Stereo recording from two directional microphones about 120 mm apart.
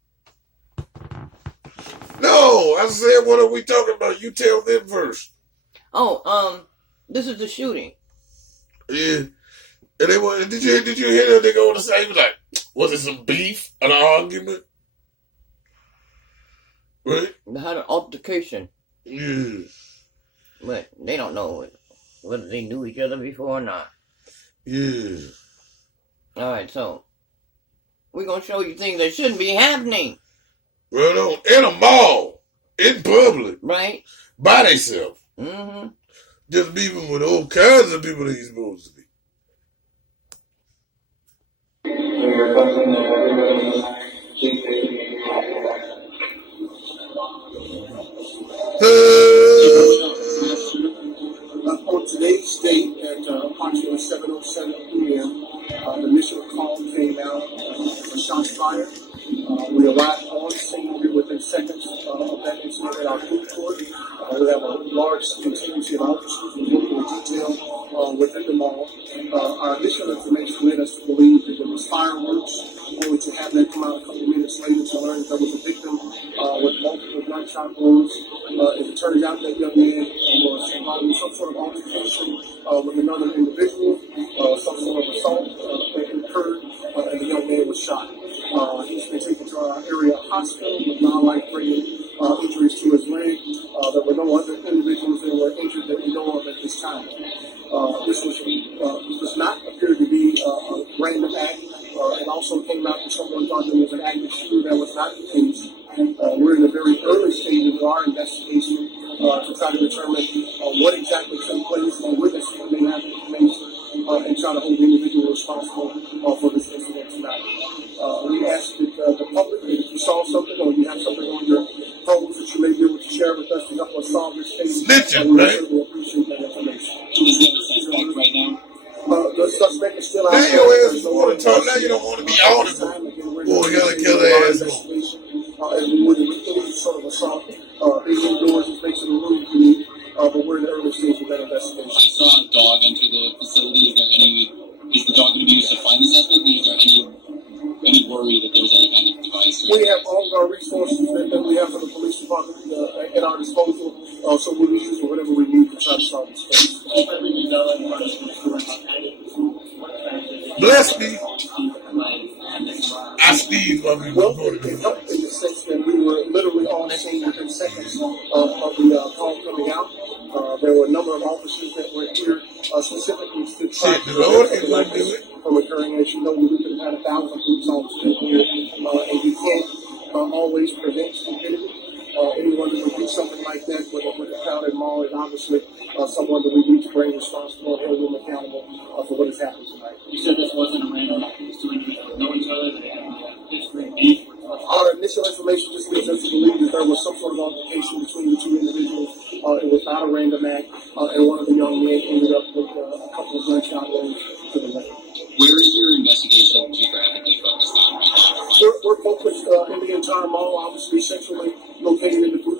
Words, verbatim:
No, I said, what are we talking about? You tell them first. Oh, um, this is the shooting. Yeah. And they were, did you did you hear that they go on the side? He was like, was it some beef, an argument? Right? They had an altercation. Yeah. But they don't know whether they knew each other before or not. Yeah. Alright, so we're gonna show you things that shouldn't be happening. Right on. In a mall. In public. Right. By themselves. Mm-hmm. Just beefing with all kinds of people that he's supposed to be. On today's date at uh, approximately seven oh seven p.m., uh, the initial call came out uh, for shots fired. Uh, we arrived on scene within seconds uh, of that incident at our food court. Uh, we have a large contingency of officers and local detail uh, within the mall. Uh, our initial information led us to believe that there was fireworks, only to have that come out a couple of minutes later to learn that there was a victim uh, with multiple gunshot wounds. Uh, it turns out that young man uh, was involved in some sort of altercation uh, with another individual. Uh, some sort of assault uh, that occurred, uh, and the young man was shot. Uh, he's been taken to our area hospital with non-life-threatening uh, injuries to his leg. Uh, there were no other individuals that were injured that we know of at this time. Uh, this was uh, does not appear to be uh, a random act. Uh, it also came out that someone thought there was an active shooter. That was not the case. Uh, we're in the very early stages of our investigation uh, to try to determine uh, what exactly took place and witnesses may have information uh, and try to hold the individual responsible uh, for this incident tonight. Uh, we ask that uh, the public, that if you saw something or you have something on your phones that you may be able to share with us to help us solve this case, uh, we right? certainly appreciate that information. Who's the suspect right now? Uh, the suspect is still out there. Now your ass is want to talk. Now you don't want to be audible. Boy, you gotta kill their ass. Uh, as we would with any sort of assault. Uh, they indoors, it makes it a little unique, uh, but we're in the early stage of that investigation. I saw a dog enter the facility. Is there any, is the dog going to be used to find the suspect? Is there any, any worry that there's any kind of device? We have all of our resources that, that we have for the police department uh, at our disposal, uh, so we'll be using whatever we need to try to solve this case. Bless me. I sneezed while we were going to do that. In the sense that we were literally on scene within seconds of, of the uh, call coming out. Uh, there were a number of officers that were here uh, specifically to try to prevent this from occurring. As you know, we could have had a thousand police officers here, uh, and you can't uh, always prevent stupidity. Uh, anyone who would do something like that with a, with a crowded mall is obviously uh, someone that we need to bring responsible and hold them accountable uh, for what has happened tonight. You said this wasn't a random act. These two individuals know each other. They have a history of beef. Our initial information just leads us to believe that there was some sort of altercation between the two individuals. Uh, it was not a random act, uh, and one of the young men ended up with uh, a couple of gunshot wounds to the leg. Where is your investigation geographically focused on right now? We're, we're focused uh, in the entire mall, obviously centrally located in the food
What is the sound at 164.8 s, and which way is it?
Music, 30° right (ahead or behind).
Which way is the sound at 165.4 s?
30° right (ahead or behind).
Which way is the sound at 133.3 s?
25° right (ahead or behind).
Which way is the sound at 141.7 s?
30° right (ahead or behind).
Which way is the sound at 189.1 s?
30° right (ahead or behind).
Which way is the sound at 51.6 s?
30° right (ahead or behind).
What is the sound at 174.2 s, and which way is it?
A man's voice, 35° right (ahead or behind).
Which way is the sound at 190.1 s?
30° right (ahead or behind).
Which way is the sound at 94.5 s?
30° right (ahead or behind).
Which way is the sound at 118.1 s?
30° right (ahead or behind).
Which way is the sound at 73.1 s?
30° right (ahead or behind).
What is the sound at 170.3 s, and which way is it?
Radio, 30° right (ahead or behind).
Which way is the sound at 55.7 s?
30° right (ahead or behind).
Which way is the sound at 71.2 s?
30° right (ahead or behind).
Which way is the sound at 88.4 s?
30° right (ahead or behind).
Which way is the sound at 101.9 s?
30° right (ahead or behind).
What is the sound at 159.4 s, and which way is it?
Music, 40° right (ahead or behind).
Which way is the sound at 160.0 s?
30° right (ahead or behind).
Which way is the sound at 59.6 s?
30° right (ahead or behind).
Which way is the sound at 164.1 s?
30° right (ahead or behind).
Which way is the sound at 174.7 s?
30° right (ahead or behind).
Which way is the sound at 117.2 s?
30° right (ahead or behind).